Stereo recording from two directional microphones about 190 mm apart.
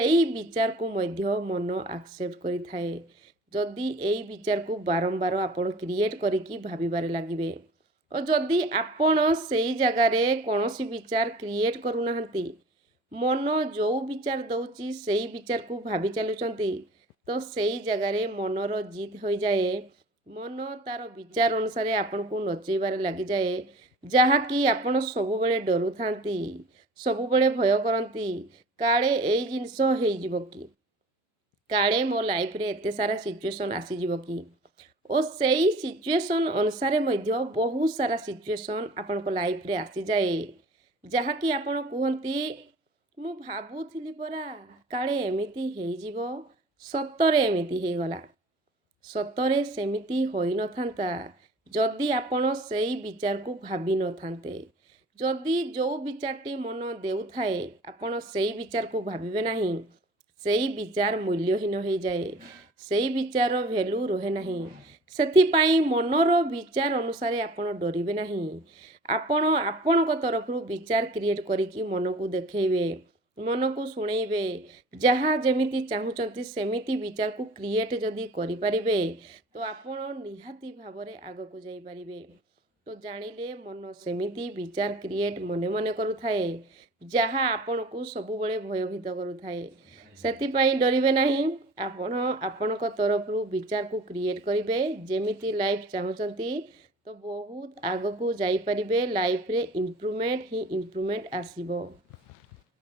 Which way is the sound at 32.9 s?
25° right (ahead or behind).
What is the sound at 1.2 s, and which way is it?
Speech, 45° right (ahead or behind).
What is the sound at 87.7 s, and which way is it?
Speech, 25° right (ahead or behind).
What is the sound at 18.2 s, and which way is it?
Speech, 45° right (ahead or behind).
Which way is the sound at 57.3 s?
20° right (ahead or behind).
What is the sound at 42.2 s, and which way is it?
A woman's voice, 25° right (ahead or behind).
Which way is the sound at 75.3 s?
25° right (ahead or behind).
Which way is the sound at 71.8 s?
40° right (ahead or behind).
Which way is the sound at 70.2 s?
45° right (ahead or behind).